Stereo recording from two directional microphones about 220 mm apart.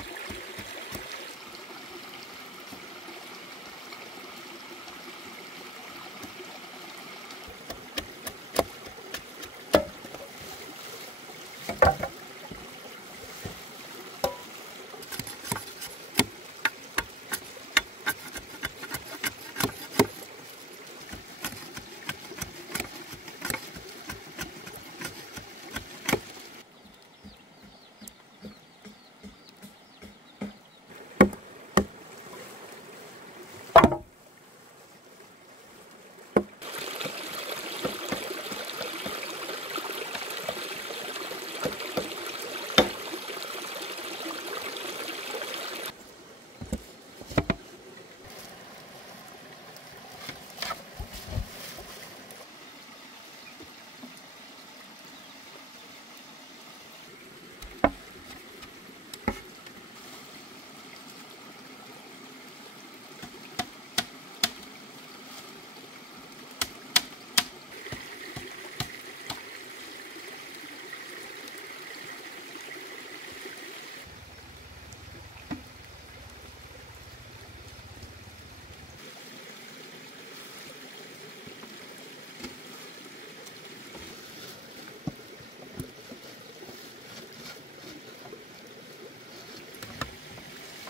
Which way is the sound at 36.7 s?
25° right (ahead or behind).